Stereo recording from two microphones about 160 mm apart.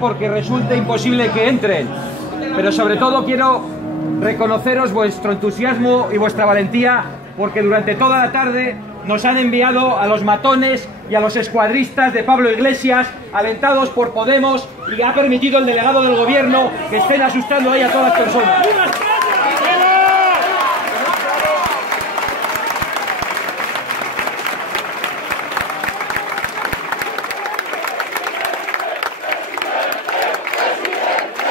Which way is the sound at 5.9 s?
55° right (ahead or behind).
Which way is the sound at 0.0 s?
5° right (ahead or behind).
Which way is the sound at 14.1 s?
30° right (ahead or behind).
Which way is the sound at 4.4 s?
30° right (ahead or behind).